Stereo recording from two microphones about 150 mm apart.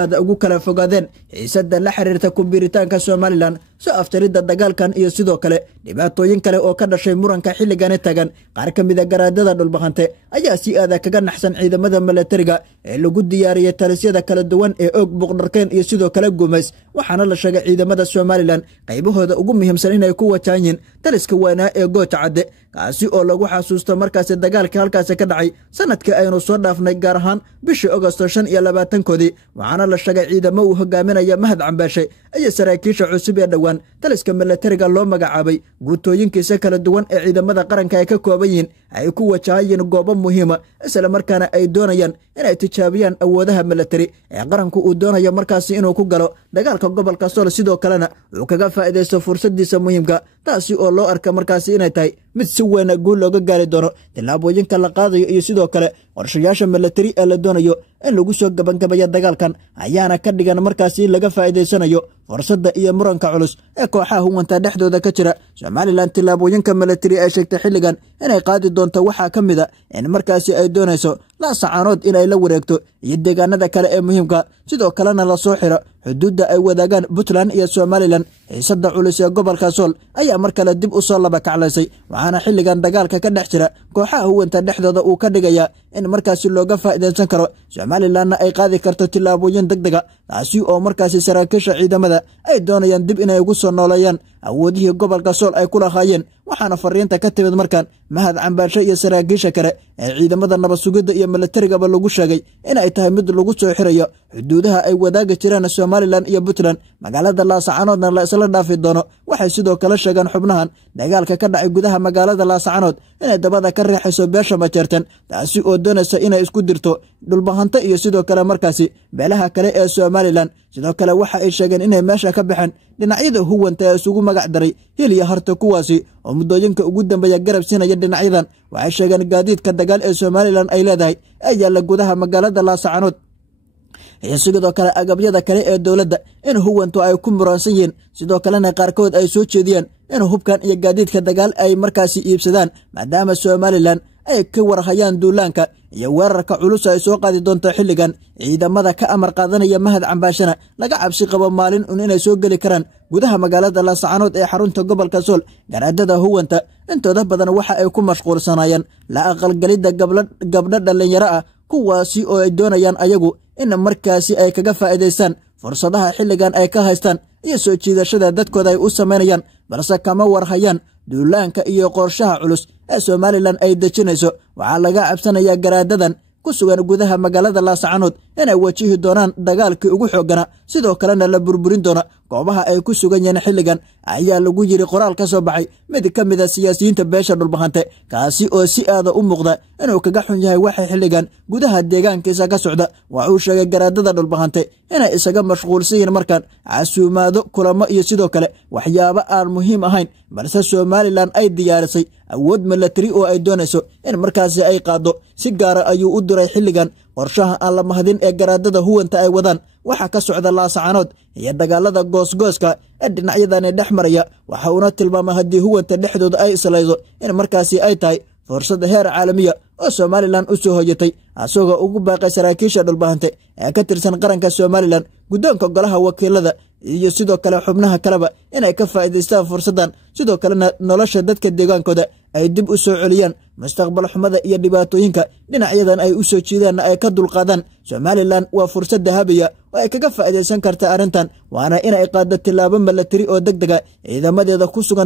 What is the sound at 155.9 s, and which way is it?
Speech, 40° right (ahead or behind).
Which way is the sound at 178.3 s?
40° right (ahead or behind).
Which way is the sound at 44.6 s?
80° right.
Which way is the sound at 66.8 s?
20° right (ahead or behind).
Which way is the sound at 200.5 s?
45° right (ahead or behind).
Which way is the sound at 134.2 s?
40° right (ahead or behind).